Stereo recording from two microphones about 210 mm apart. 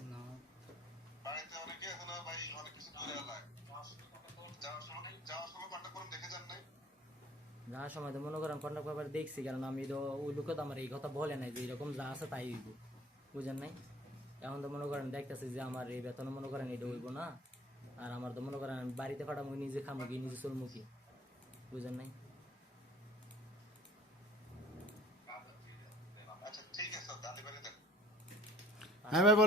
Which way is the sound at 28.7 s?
Centre (ahead or behind).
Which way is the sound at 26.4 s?
20° left (ahead or behind).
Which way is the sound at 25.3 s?
20° left (ahead or behind).